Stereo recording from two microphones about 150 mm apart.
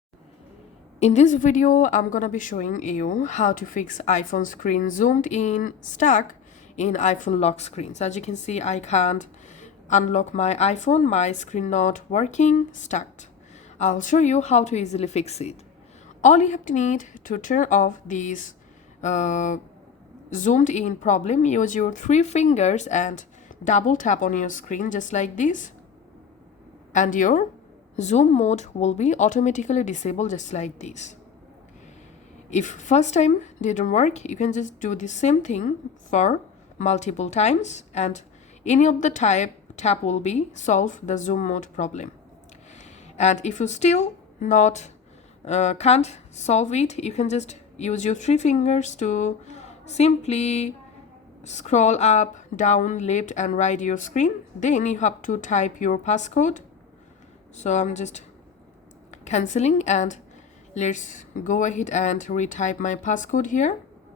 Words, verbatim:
In this video, I'm gonna be showing you how to fix iPhone screen zoomed in stuck in iPhone lock screens. As you can see, I can't unlock my iPhone, my screen not working, stuck. I'll show you how to easily fix it. All you have to need to turn off this uh, zoomed in problem, use your three fingers and double tap on your screen just like this, and your zoom mode will be automatically disabled just like this. If first time didn't work, you can just do the same thing for multiple times and any of the type tap will be solve the zoom mode problem. And if you still not uh, can't solve it, you can just use your three fingers to simply scroll up, down, left and right your screen. Then you have to type your passcode. So I'm just cancelling and let's go ahead and retype my passcode here.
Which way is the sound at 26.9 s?
60° left (ahead or behind).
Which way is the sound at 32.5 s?
55° left (ahead or behind).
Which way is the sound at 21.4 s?
55° left (ahead or behind).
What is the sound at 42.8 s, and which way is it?
A woman's voice, 50° left (ahead or behind).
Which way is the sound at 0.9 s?
50° left (ahead or behind).